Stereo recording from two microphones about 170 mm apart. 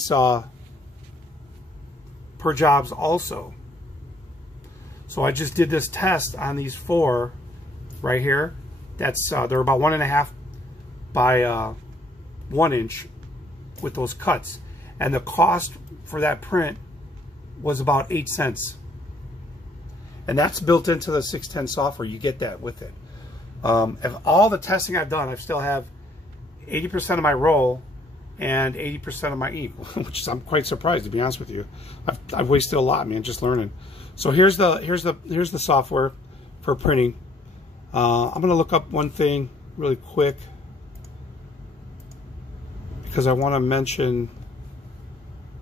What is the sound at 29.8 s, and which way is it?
Speech, 30° left (ahead or behind).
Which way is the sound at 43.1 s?
40° left (ahead or behind).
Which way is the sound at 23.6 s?
20° left (ahead or behind).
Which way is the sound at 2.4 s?
15° left (ahead or behind).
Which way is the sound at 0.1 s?
20° left (ahead or behind).